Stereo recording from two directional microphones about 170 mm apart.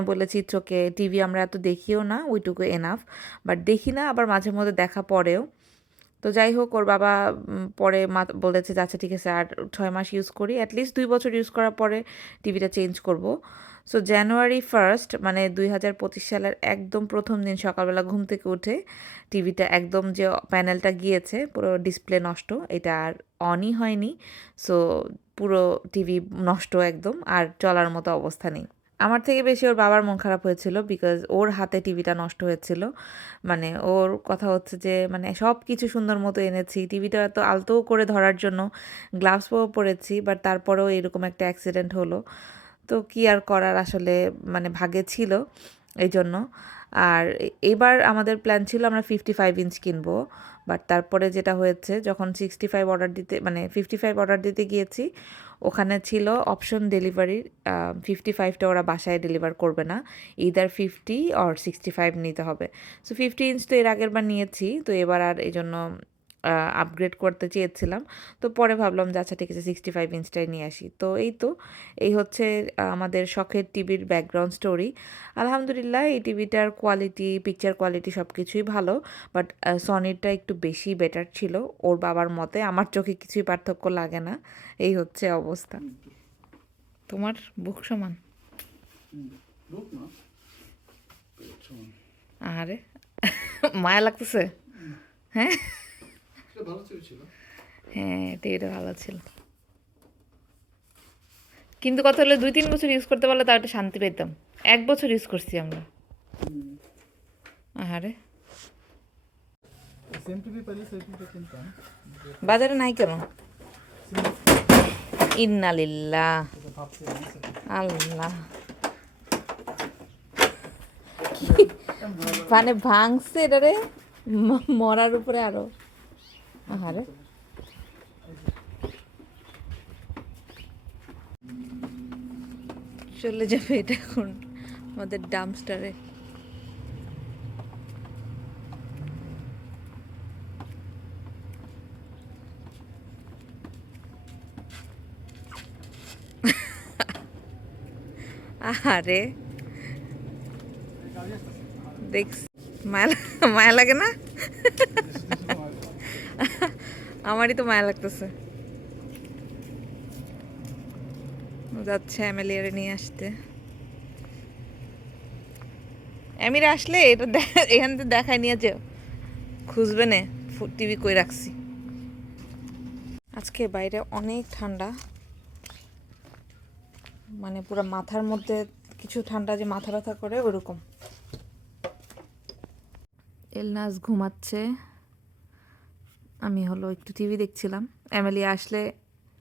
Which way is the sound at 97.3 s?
5° left (ahead or behind).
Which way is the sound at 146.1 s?
5° left (ahead or behind).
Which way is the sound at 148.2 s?
5° left (ahead or behind).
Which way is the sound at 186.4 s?
15° right (ahead or behind).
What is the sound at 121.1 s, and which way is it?
Speech, 25° left (ahead or behind).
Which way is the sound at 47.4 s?
15° right (ahead or behind).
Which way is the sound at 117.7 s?
Centre (ahead or behind).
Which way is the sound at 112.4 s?
10° left (ahead or behind).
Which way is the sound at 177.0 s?
10° left (ahead or behind).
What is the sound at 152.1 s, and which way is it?
Speech, 5° left (ahead or behind).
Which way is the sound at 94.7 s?
10° left (ahead or behind).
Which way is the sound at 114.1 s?
Centre (ahead or behind).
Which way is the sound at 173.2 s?
15° left (ahead or behind).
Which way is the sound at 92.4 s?
10° left (ahead or behind).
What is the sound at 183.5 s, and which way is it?
A woman's voice, 15° right (ahead or behind).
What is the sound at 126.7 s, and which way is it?
Speech, 25° left (ahead or behind).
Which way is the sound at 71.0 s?
10° right (ahead or behind).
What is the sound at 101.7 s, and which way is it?
A woman's voice, 5° left (ahead or behind).